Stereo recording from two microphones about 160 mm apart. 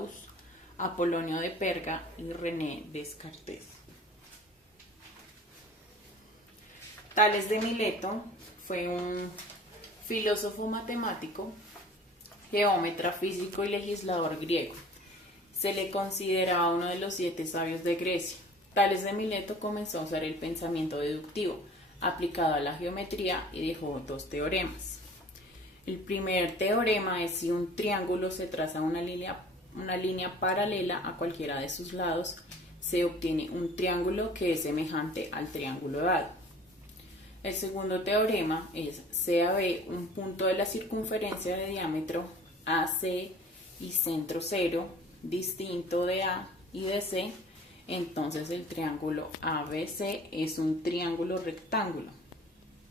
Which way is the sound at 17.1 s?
50° left (ahead or behind).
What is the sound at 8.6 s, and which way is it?
A woman's voice, 55° left (ahead or behind).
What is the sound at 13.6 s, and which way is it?
A woman's voice, 50° left (ahead or behind).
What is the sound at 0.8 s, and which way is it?
Speech, 55° left (ahead or behind).